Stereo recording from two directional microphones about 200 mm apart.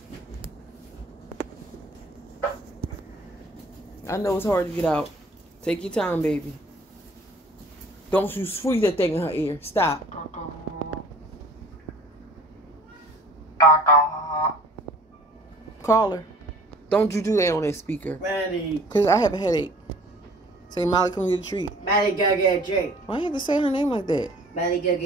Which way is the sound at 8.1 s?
10° left (ahead or behind).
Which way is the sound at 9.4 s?
30° left (ahead or behind).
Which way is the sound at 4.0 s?
15° left (ahead or behind).